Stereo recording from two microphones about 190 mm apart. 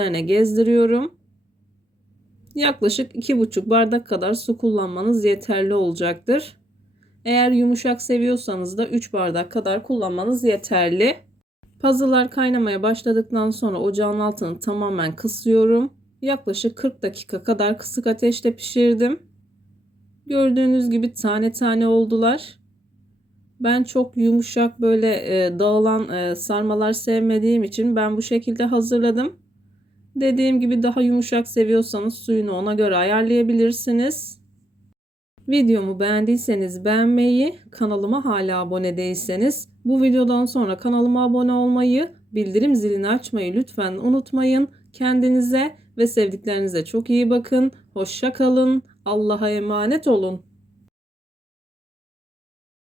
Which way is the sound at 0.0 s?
30° right (ahead or behind).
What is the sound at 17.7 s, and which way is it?
Speech, 30° right (ahead or behind).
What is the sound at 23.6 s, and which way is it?
Speech, 30° right (ahead or behind).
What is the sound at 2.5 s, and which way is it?
Speech, 30° right (ahead or behind).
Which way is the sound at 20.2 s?
30° right (ahead or behind).